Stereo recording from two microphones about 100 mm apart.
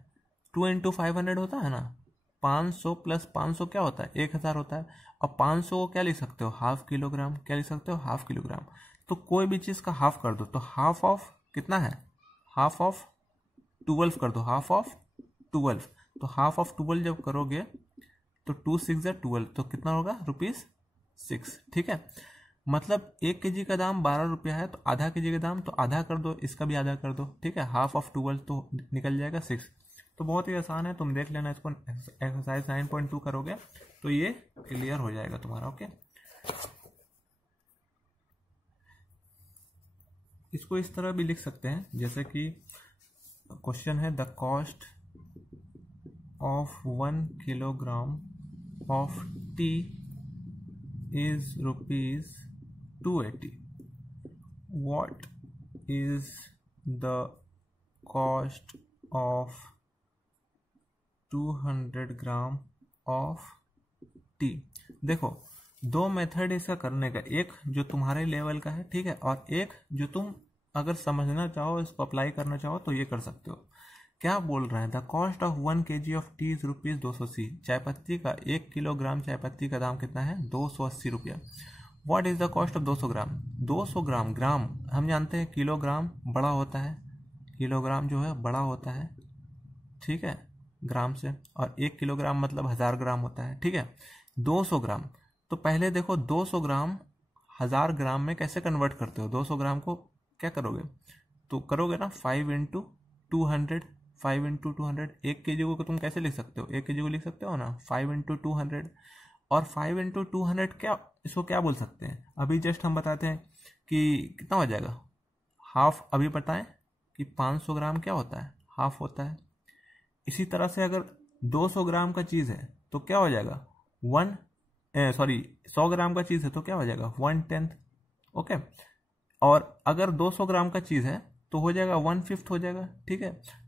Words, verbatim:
Two into five hundred होता है ना, पाँच सौ प्लस पाँच सौ क्या होता है, एक हज़ार होता है। और पाँच सौ को क्या लिख सकते हो, हाफ किलोग्राम। क्या लिख सकते हो, हाफ किलोग्राम। तो कोई भी चीज़ का हाफ कर दो, तो हाफ ऑफ कितना है, हाफ ऑफ ट्वेल्व कर दो, हाफ ऑफ ट्वेल्व। तो हाफ ऑफ ट्वेल्व जब करोगे तो टू सिक्स या ट्वेल्व, तो कितना होगा, रुपीज़ सिक्स। ठीक है, मतलब एक के जी का दाम बारह रुपया है, तो आधा के जी का दाम तो आधा कर दो, इसका भी आधा कर दो। ठीक है, हाफ ऑफ ट्वेल्व तो निकल जाएगा सिक्स। तो बहुत ही आसान है, तुम देख लेना इसको, एक्सरसाइज नाइन पॉइंट टू करोगे तो ये क्लियर हो जाएगा तुम्हारा। ओके, इसको इस तरह भी लिख सकते हैं, जैसे कि क्वेश्चन है the cost of one kilogram of T is rupees to eighty. What is the cost of two hundred gram of T. देखो दो मेथड इसका करने का, एक जो तुम्हारे लेवल का है, ठीक है, और एक जो तुम अगर समझना चाहो, इसको अप्लाई करना चाहो तो ये कर सकते हो। क्या बोल रहा है, द कॉस्ट ऑफ वन के जी ऑफ टी इज रुपीज दो सौ अस्सी। चाय पत्ती का एक किलोग्राम चाय पत्ती का दाम कितना है, दो सौ अस्सी रुपया। What is the cost of दो सौ ग्राम। दो सौ ग्राम, ग्राम हम जानते हैं किलोग्राम बड़ा होता है, किलोग्राम जो है बड़ा होता है, ठीक है, ग्राम से, और एक किलोग्राम मतलब हजार ग्राम होता है। ठीक है, दो सौ ग्राम, तो पहले देखो दो सौ ग्राम हजार ग्राम में कैसे कन्वर्ट करते हो। दो सौ ग्राम को क्या करोगे, तो करोगे ना five into two hundred, five into two hundred. एक के जी को तुम कैसे लिख सकते हो, एक के जी को लिख सकते हो ना फाइव इंटू टू हंड्रेड। और फाइव इंटू टू हंड्रेड क्या, इसको क्या बोल सकते हैं, अभी जस्ट हम बताते हैं कि कितना हो जाएगा, हाफ। अभी बताएं कि पाँच सौ ग्राम क्या होता है, हाफ होता है। इसी तरह से अगर दो सौ ग्राम का चीज़ है तो क्या हो जाएगा, वन सॉरी सौ ग्राम का चीज़ है तो क्या हो जाएगा, वन टेंथ। ओके, और अगर दो सौ ग्राम का चीज़ है तो हो जाएगा वन फिफ्थ हो जाएगा। ठीक है,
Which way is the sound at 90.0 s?
5° left (ahead or behind).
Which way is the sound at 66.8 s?
20° left (ahead or behind).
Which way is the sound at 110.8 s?
15° left (ahead or behind).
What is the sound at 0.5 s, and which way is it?
Speech, 5° left (ahead or behind).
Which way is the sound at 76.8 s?
15° left (ahead or behind).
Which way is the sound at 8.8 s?
20° left (ahead or behind).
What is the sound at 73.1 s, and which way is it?
Speech, 5° left (ahead or behind).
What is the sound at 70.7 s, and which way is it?
Speech, centre (ahead or behind).